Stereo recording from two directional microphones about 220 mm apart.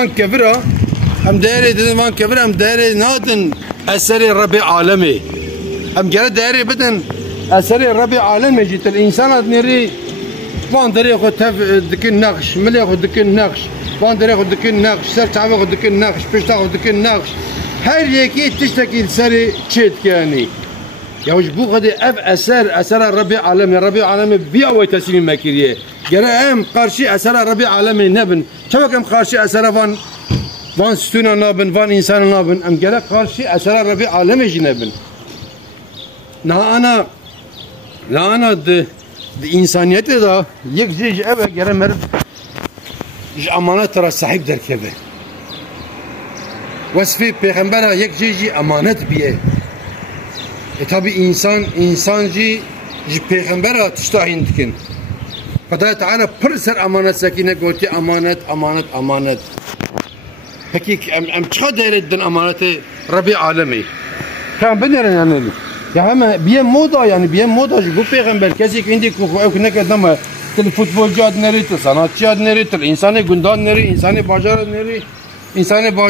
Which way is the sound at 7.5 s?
20° left (ahead or behind).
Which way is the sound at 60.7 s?
35° right (ahead or behind).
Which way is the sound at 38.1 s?
50° left (ahead or behind).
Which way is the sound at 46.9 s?
45° right (ahead or behind).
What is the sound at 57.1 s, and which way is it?
A man's voice, 45° right (ahead or behind).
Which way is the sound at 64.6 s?
10° left (ahead or behind).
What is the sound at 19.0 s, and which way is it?
A man's voice, 45° left (ahead or behind).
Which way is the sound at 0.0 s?
50° right (ahead or behind).